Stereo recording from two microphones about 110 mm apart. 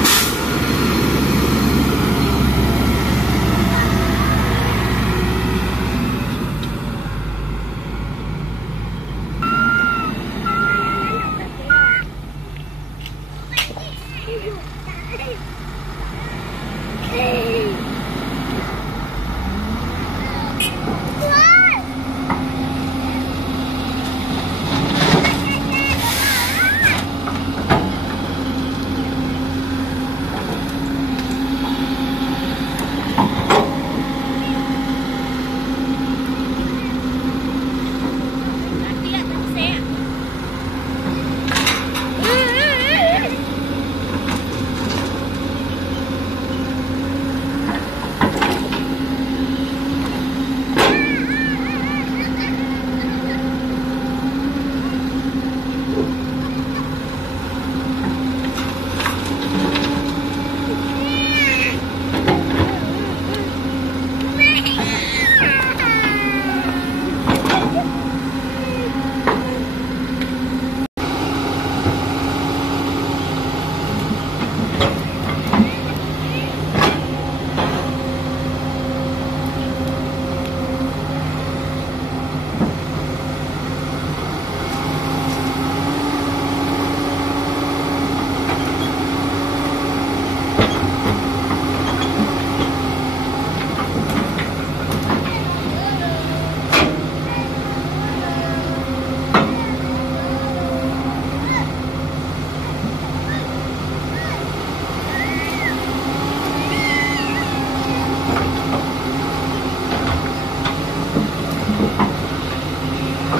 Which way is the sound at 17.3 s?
15° left (ahead or behind).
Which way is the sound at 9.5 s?
15° left (ahead or behind).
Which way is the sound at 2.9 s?
5° right (ahead or behind).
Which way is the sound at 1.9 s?
15° right (ahead or behind).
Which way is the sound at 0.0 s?
15° left (ahead or behind).